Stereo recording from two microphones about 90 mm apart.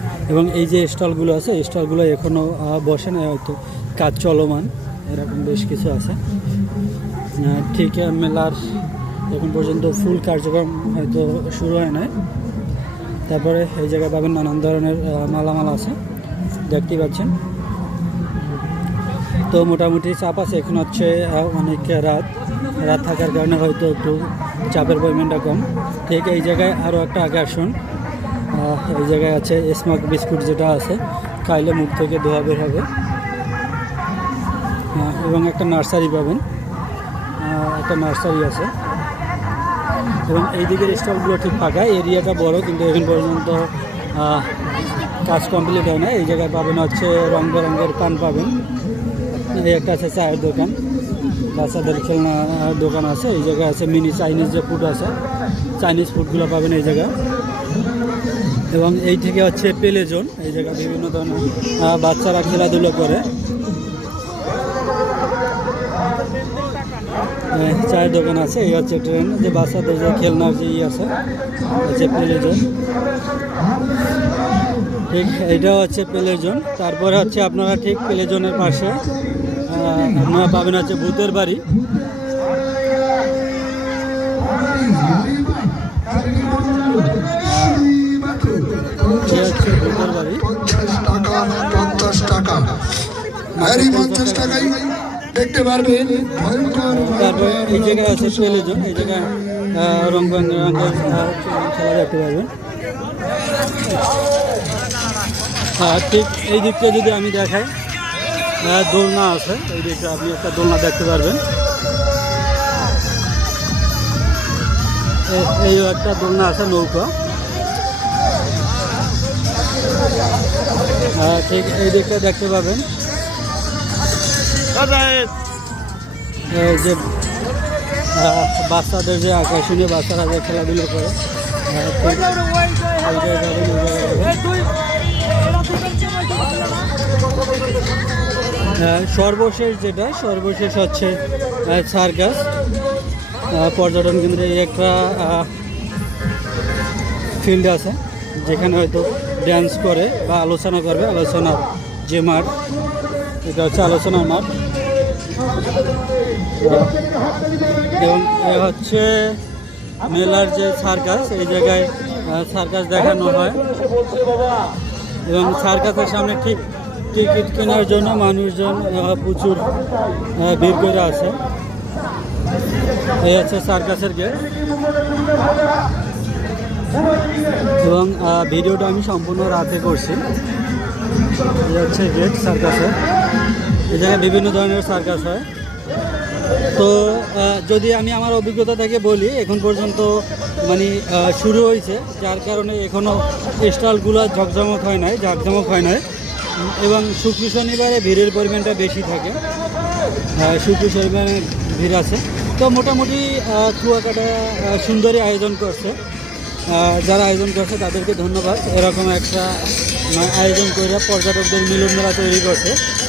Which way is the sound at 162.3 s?
80° right.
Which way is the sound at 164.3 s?
75° right (ahead or behind).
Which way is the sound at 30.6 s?
90° right.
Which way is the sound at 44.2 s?
80° right.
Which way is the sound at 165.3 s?
90° right.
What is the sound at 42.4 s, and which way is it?
Speech, 5° right (ahead or behind).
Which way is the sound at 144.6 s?
90° right.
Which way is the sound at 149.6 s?
90° right.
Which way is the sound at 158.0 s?
75° right (ahead or behind).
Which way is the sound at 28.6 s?
85° right.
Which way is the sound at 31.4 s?
70° right (ahead or behind).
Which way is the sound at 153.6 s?
70° right (ahead or behind).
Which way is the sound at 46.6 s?
55° right (ahead or behind).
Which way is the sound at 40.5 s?
25° right (ahead or behind).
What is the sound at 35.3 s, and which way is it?
Speech, 90° right.